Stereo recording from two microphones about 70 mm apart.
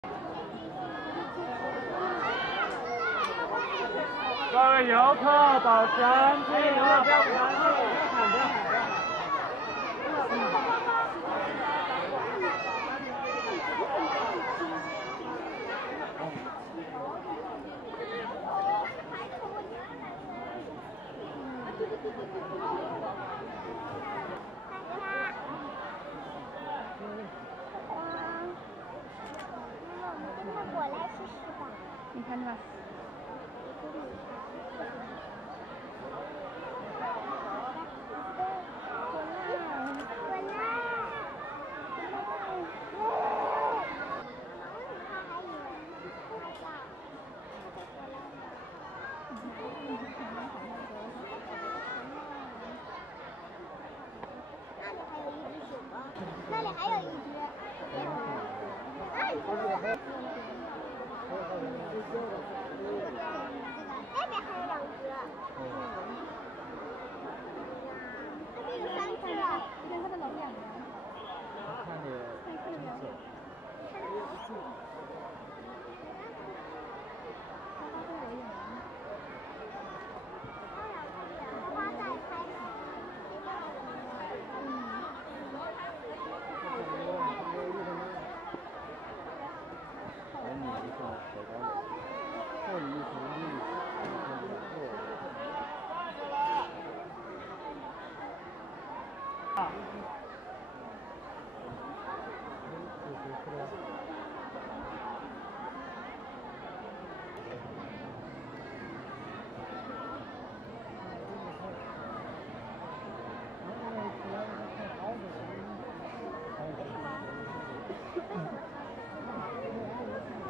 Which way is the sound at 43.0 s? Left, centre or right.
Right.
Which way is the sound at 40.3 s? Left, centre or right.
Right.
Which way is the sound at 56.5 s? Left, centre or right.
Left.